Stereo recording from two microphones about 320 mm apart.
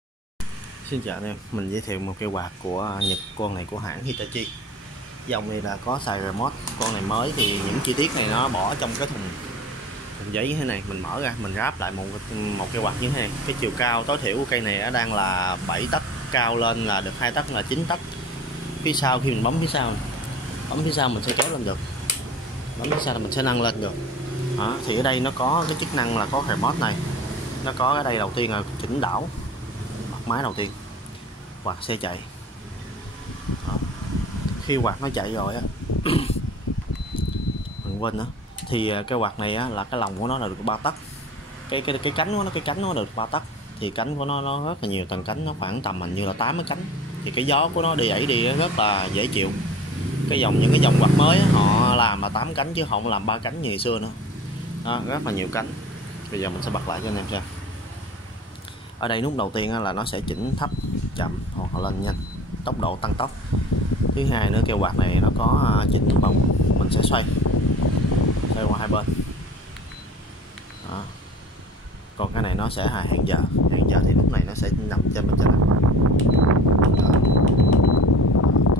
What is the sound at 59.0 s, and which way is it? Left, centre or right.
Speech, centre.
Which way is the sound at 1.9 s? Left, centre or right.
Centre.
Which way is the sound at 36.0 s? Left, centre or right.
Centre.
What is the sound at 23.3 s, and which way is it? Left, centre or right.
Speech, centre.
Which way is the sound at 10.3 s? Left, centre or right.
Centre.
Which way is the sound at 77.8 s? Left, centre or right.
Left.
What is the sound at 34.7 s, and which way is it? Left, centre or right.
Speech, centre.